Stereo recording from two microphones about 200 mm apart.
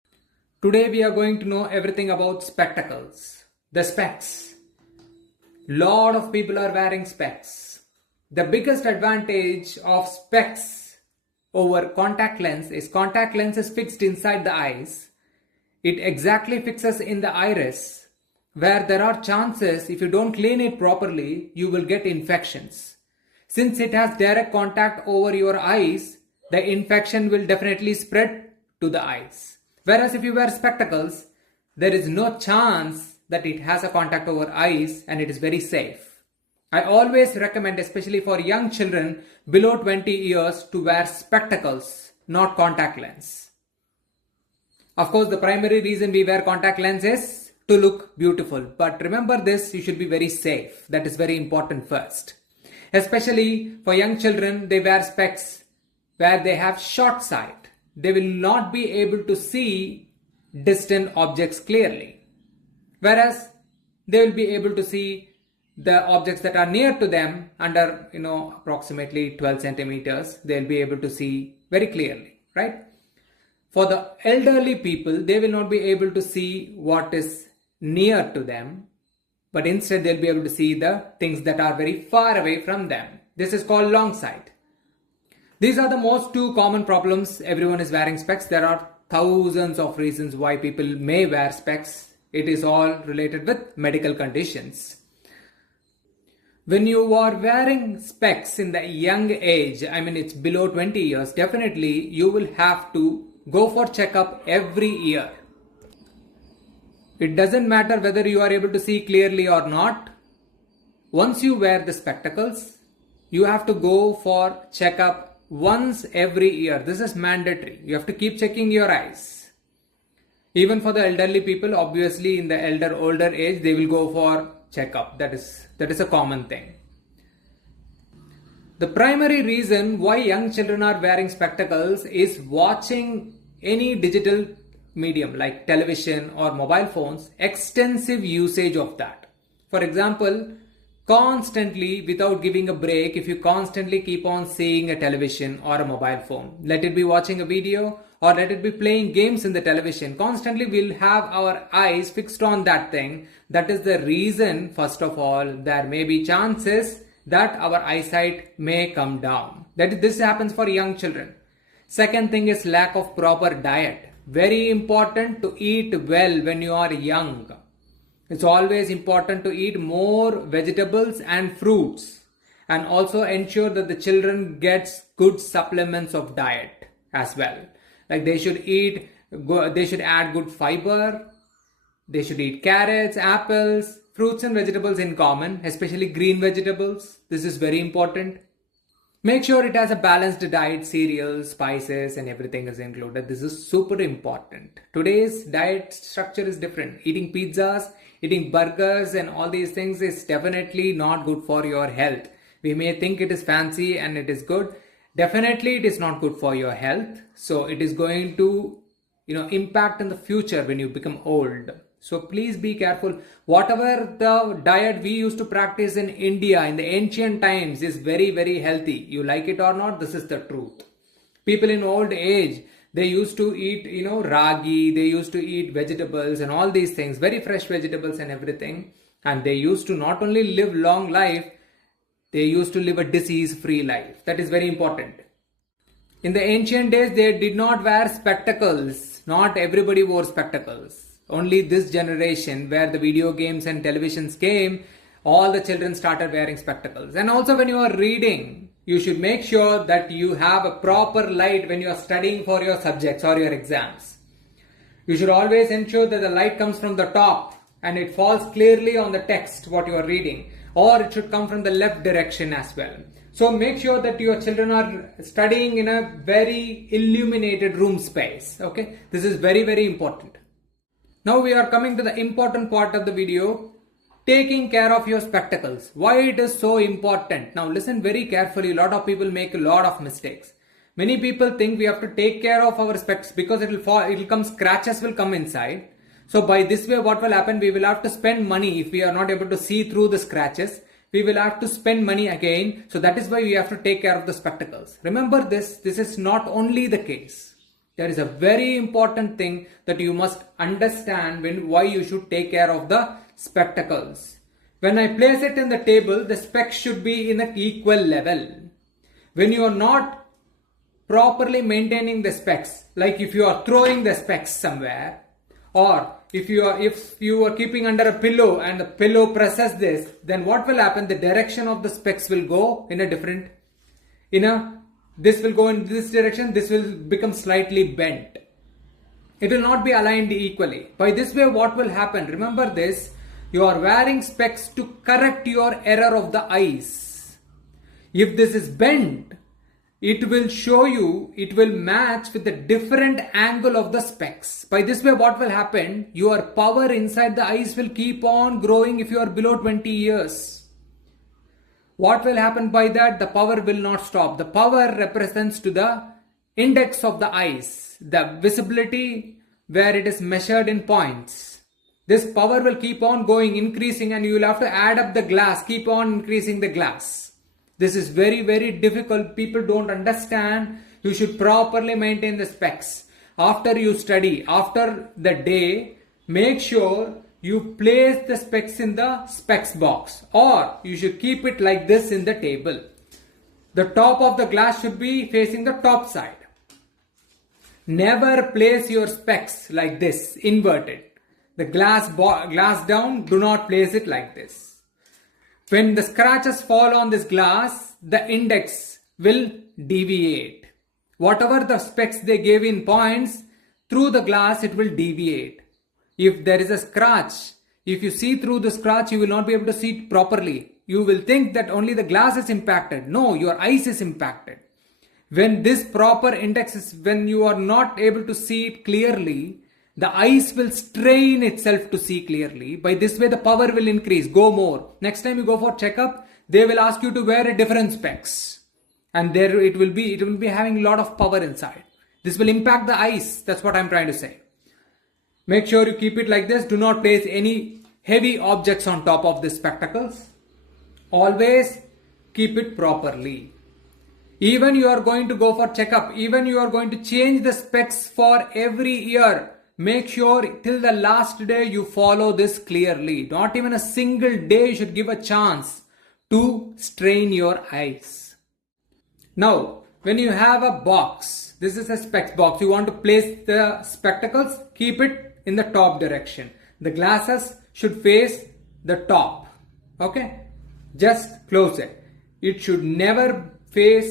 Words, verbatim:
Today we are going to know everything about spectacles. The specs. Lot of people are wearing specs. The biggest advantage of specs over contact lens is contact lens is fixed inside the eyes. It exactly fixes in the iris, where there are chances if you don't clean it properly, you will get infections. Since it has direct contact over your eyes, the infection will definitely spread to the eyes. Whereas if you wear spectacles, there is no chance that it has a contact over eyes and it is very safe. I always recommend, especially for young children below twenty years, to wear spectacles, not contact lens. Of course, the primary reason we wear contact lens is to look beautiful. But remember this, you should be very safe. That is very important first. Especially for young children, they wear specs where they have short sight. They will not be able to see distant objects clearly. Whereas they will be able to see the objects that are near to them under, you know, approximately twelve centimeters. They'll be able to see very clearly, right? For the elderly people, they will not be able to see what is near to them, but instead they'll be able to see the things that are very far away from them. This is called long sight. These are the most two common problems. Everyone is wearing specs. There are thousands of reasons why people may wear specs. It is all related with medical conditions. When you are wearing specs in the young age, I mean it's below twenty years, definitely you will have to go for checkup every year. It doesn't matter whether you are able to see clearly or not. Once you wear the spectacles, you have to go for checkup once every year. This is mandatory. You have to keep checking your eyes. Even for the elderly people, obviously in the elder, older age, they will go for checkup. That is, that is a common thing. The primary reason why young children are wearing spectacles is watching any digital medium like television or mobile phones, extensive usage of that. For example, constantly without giving a break, if you constantly keep on seeing a television or a mobile phone, let it be watching a video or let it be playing games in the television, constantly we'll have our eyes fixed on that thing. That is the reason, first of all, there may be chances that our eyesight may come down. That this happens for young children. Second thing is lack of proper diet. Very important to eat well when you are young. It's always important to eat more vegetables and fruits, and also ensure that the children gets good supplements of diet as well. Like they should eat, they should add good fiber. They should eat carrots, apples, fruits and vegetables in common, especially green vegetables. This is very important. Make sure it has a balanced diet, cereals, spices and everything is included. This is super important. Today's diet structure is different. Eating pizzas, eating burgers and all these things is definitely not good for your health. We may think it is fancy and it is good. Definitely it is not good for your health. So it is going to, you know, impact in the future when you become old. So please be careful. Whatever the diet we used to practice in India in the ancient times is very, very healthy. You like it or not, this is the truth. People in old age, they used to eat, you know, ragi, they used to eat vegetables and all these things, very fresh vegetables and everything. And they used to not only live long life, they used to live a disease-free life. That is very important. In the ancient days, they did not wear spectacles. Not everybody wore spectacles. Only this generation where the video games and televisions came, all the children started wearing spectacles. And also when you are reading, you should make sure that you have a proper light when you are studying for your subjects or your exams. You should always ensure that the light comes from the top and it falls clearly on the text what you are reading, or it should come from the left direction as well. So make sure that your children are studying in a very illuminated room space. Okay, this is very very important. Now we are coming to the important part of the video, taking care of your spectacles. Why it is so important? Now listen very carefully. A lot of people make a lot of mistakes. Many people think we have to take care of our specs because it will fall, it will come, scratches will come inside. So by this way what will happen, we will have to spend money if we are not able to see through the scratches. We will have to spend money again. So that is why we have to take care of the spectacles. Remember this, this is not only the case. There is a very important thing that you must understand when why you should take care of the spectacles. When I place it in the table, the specs should be in an equal level. When you are not properly maintaining the specs, like if you are throwing the specs somewhere, or if you are if you are keeping under a pillow and the pillow presses this, then what will happen? The direction of the specs will go in a different, in a, this will go in this direction, this will become slightly bent. It will not be aligned equally. By this way what will happen? Remember this, you are wearing specs to correct your error of the eyes. If this is bent, it will show you, it will match with the different angle of the specs. By this way what will happen? Your power inside the eyes will keep on growing if you are below twenty years. What will happen by that? The power will not stop. The power represents to the index of the eyes, the visibility where it is measured in points. This power will keep on going, increasing, and you will have to add up the glass, keep on increasing the glass. This is very very difficult. People don't understand. You should properly maintain the specs. After you study, after the day, make sure you place the specs in the specs box, or you should keep it like this in the table. The top of the glass should be facing the top side. Never place your specs like this, inverted. The glass, glass down, do not place it like this. When the scratches fall on this glass, the index will deviate. Whatever the specs they gave in points, through the glass it will deviate. If there is a scratch, if you see through the scratch, you will not be able to see it properly. You will think that only the glass is impacted. No, your eyes is impacted. When this proper index is, when you are not able to see it clearly, the eyes will strain itself to see clearly. By this way the power will increase, go more. Next time you go for checkup, they will ask you to wear a different specs. And there it will be, it will be having a lot of power inside. This will impact the eyes. That's what I'm trying to say. Make sure you keep it like this. Do not place any heavy objects on top of the spectacles. Always keep it properly. Even you are going to go for checkup, even you are going to change the specs for every year, make sure till the last day you follow this clearly. Not even a single day you should give a chance to strain your eyes. Now, when you have a box, this is a specs box, you want to place the spectacles, keep it in the top direction. The glasses should face the top. Okay? Just close it. It should never face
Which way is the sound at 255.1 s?
50° left (ahead or behind).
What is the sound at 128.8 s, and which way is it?
A man's voice, 55° left (ahead or behind).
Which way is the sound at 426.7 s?
55° left (ahead or behind).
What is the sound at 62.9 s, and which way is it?
A man's voice, 55° left (ahead or behind).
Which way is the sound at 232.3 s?
55° left (ahead or behind).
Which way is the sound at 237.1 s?
55° left (ahead or behind).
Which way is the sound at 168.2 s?
55° left (ahead or behind).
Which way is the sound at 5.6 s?
55° left (ahead or behind).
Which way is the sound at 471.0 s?
55° left (ahead or behind).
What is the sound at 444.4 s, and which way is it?
A man's voice, 55° left (ahead or behind).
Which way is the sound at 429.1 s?
55° left (ahead or behind).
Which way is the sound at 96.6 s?
55° left (ahead or behind).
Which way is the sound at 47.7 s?
55° left (ahead or behind).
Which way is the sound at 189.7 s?
55° left (ahead or behind).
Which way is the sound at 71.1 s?
55° left (ahead or behind).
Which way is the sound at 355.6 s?
55° left (ahead or behind).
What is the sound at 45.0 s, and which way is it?
Speech, 55° left (ahead or behind).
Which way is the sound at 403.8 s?
55° left (ahead or behind).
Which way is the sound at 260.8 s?
55° left (ahead or behind).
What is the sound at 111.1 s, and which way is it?
Speech, 55° left (ahead or behind).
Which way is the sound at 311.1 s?
55° left (ahead or behind).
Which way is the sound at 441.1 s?
55° left (ahead or behind).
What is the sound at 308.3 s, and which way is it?
A man's voice, 60° left (ahead or behind).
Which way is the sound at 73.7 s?
55° left (ahead or behind).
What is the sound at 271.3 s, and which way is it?
Speech, 55° left (ahead or behind).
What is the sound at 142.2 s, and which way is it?
Speech, 55° left (ahead or behind).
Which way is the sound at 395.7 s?
55° left (ahead or behind).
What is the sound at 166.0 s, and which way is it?
Speech, 55° left (ahead or behind).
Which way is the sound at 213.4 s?
55° left (ahead or behind).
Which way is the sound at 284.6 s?
55° left (ahead or behind).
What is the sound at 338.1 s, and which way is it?
Speech, 55° left (ahead or behind).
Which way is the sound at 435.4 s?
55° left (ahead or behind).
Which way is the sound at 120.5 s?
55° left (ahead or behind).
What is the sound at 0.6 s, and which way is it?
Speech, 55° left (ahead or behind).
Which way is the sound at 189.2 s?
55° left (ahead or behind).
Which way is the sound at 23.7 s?
55° left (ahead or behind).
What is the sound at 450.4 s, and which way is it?
Speech, 55° left (ahead or behind).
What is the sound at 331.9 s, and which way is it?
Speech, 55° left (ahead or behind).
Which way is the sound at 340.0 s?
55° left (ahead or behind).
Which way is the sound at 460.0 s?
55° left (ahead or behind).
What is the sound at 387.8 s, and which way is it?
Speech, 55° left (ahead or behind).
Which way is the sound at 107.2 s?
55° left (ahead or behind).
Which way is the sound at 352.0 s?
55° left (ahead or behind).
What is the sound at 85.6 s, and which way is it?
Speech, 55° left (ahead or behind).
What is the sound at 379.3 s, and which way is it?
Speech, 55° left (ahead or behind).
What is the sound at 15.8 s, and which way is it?
Speech, 55° left (ahead or behind).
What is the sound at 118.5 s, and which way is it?
A man's voice, 55° left (ahead or behind).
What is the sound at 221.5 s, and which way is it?
Speech, 50° left (ahead or behind).